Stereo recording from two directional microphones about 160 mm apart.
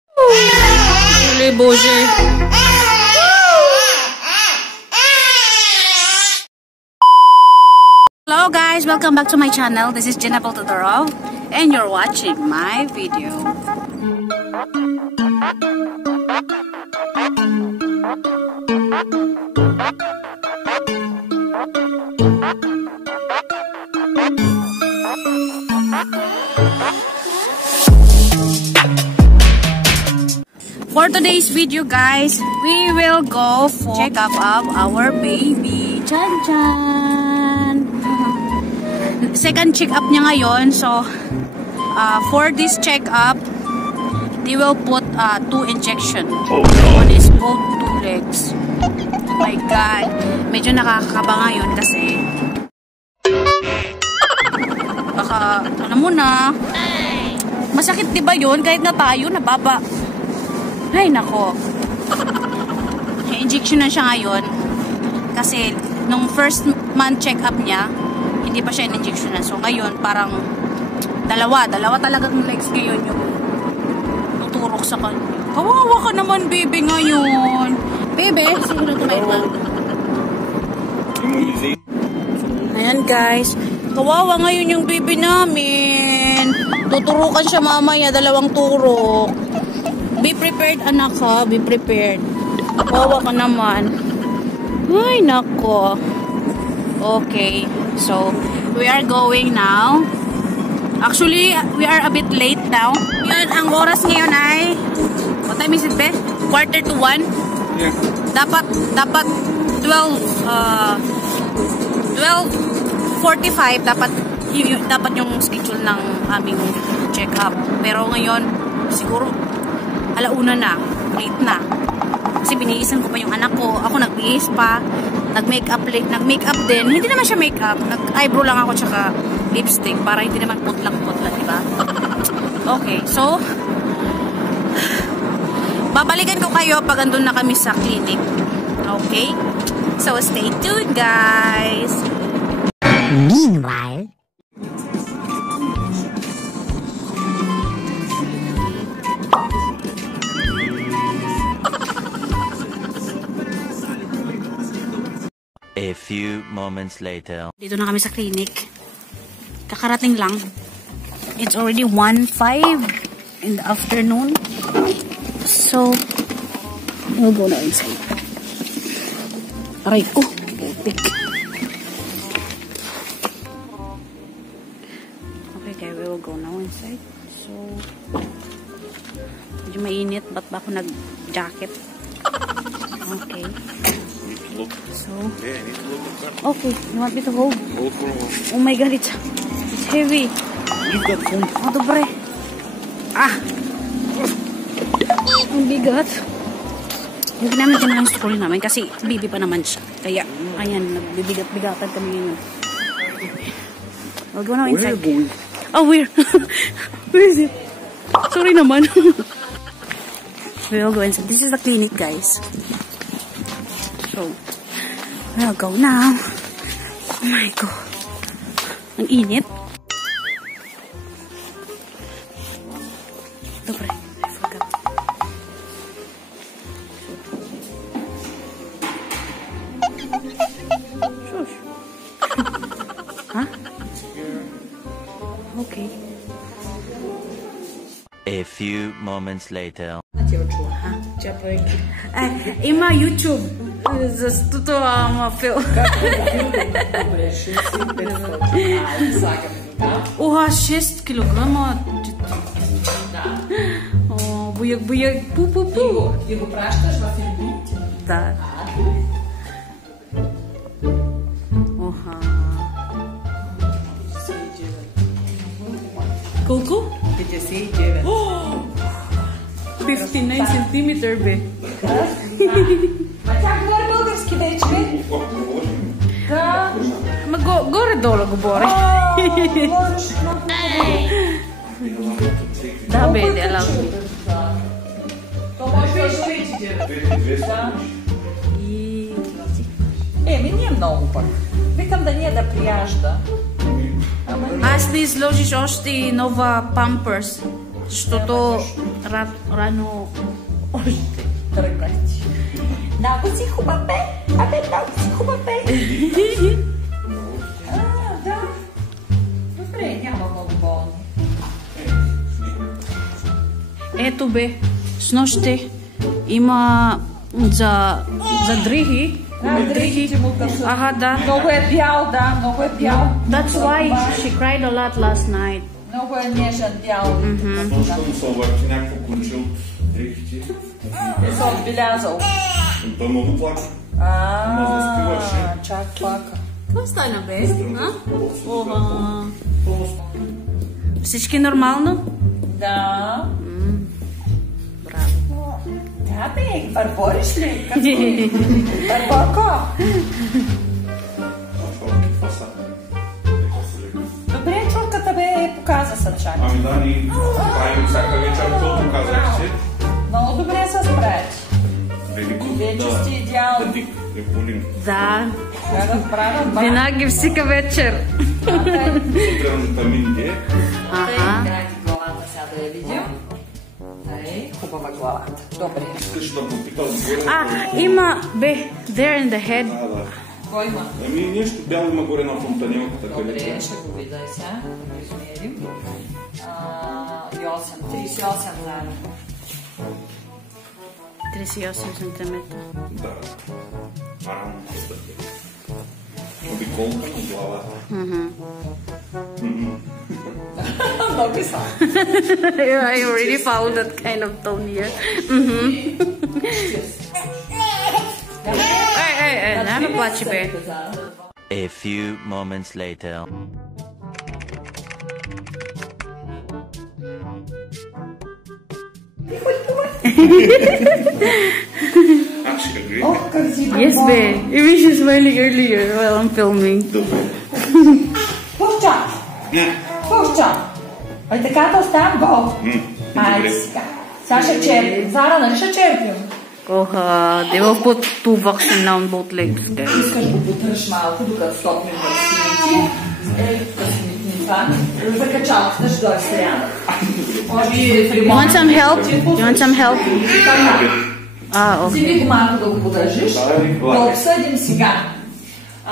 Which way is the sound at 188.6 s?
10° left (ahead or behind).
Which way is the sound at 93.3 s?
Centre (ahead or behind).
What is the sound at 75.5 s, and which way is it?
Music, centre (ahead or behind).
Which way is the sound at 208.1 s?
Centre (ahead or behind).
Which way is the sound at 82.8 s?
15° left (ahead or behind).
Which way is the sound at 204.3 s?
20° right (ahead or behind).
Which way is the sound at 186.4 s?
15° left (ahead or behind).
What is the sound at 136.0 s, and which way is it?
Speech, centre (ahead or behind).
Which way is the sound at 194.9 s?
Centre (ahead or behind).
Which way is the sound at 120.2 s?
Centre (ahead or behind).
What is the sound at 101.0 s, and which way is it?
Speech, centre (ahead or behind).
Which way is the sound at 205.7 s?
Centre (ahead or behind).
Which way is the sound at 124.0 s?
Centre (ahead or behind).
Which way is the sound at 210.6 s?
10° left (ahead or behind).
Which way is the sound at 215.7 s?
10° left (ahead or behind).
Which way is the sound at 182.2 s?
Centre (ahead or behind).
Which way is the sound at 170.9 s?
Centre (ahead or behind).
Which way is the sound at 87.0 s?
20° left (ahead or behind).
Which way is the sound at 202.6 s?
Centre (ahead or behind).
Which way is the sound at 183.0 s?
10° left (ahead or behind).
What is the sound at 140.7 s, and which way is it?
Speech, centre (ahead or behind).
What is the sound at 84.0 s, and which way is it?
Music, centre (ahead or behind).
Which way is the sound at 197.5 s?
Centre (ahead or behind).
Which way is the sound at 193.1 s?
Centre (ahead or behind).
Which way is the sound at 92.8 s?
Centre (ahead or behind).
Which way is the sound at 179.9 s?
5° left (ahead or behind).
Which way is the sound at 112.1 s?
Centre (ahead or behind).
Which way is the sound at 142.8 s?
Centre (ahead or behind).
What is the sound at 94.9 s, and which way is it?
Music, 5° left (ahead or behind).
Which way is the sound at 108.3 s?
Centre (ahead or behind).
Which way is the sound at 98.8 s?
5° left (ahead or behind).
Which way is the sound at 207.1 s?
15° left (ahead or behind).